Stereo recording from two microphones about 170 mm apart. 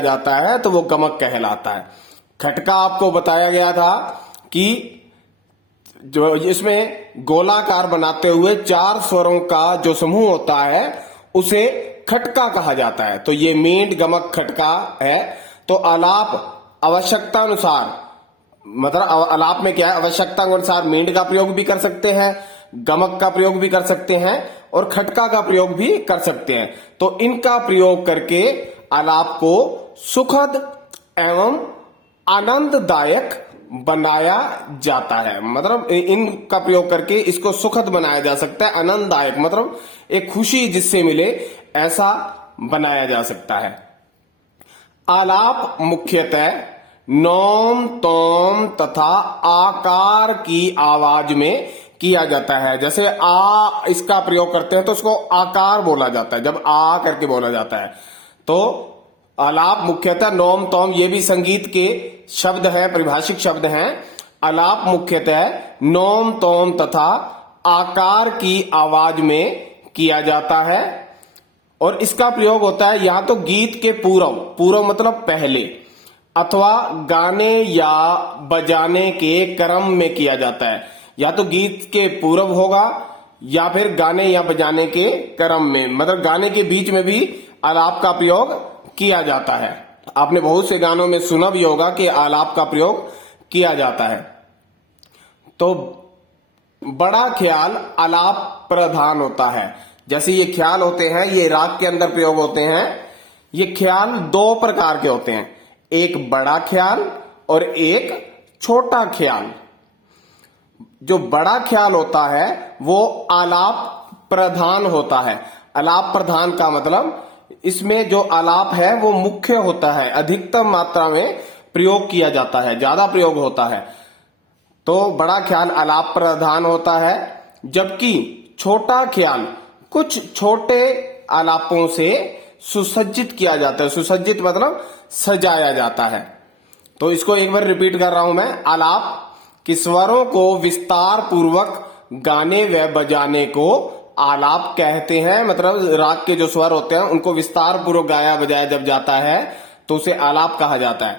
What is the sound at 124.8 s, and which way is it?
Speech, 25° left (ahead or behind).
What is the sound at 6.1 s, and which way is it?
A man's voice, 35° left (ahead or behind).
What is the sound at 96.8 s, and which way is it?
A man's voice, 35° left (ahead or behind).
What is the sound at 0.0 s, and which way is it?
A man's voice, 30° left (ahead or behind).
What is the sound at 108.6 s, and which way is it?
Speech, 25° left (ahead or behind).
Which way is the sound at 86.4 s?
30° left (ahead or behind).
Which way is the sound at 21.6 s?
30° left (ahead or behind).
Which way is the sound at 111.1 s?
25° left (ahead or behind).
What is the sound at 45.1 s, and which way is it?
A man's voice, 35° left (ahead or behind).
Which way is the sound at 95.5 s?
35° left (ahead or behind).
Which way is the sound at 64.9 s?
35° left (ahead or behind).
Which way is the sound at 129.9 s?
30° left (ahead or behind).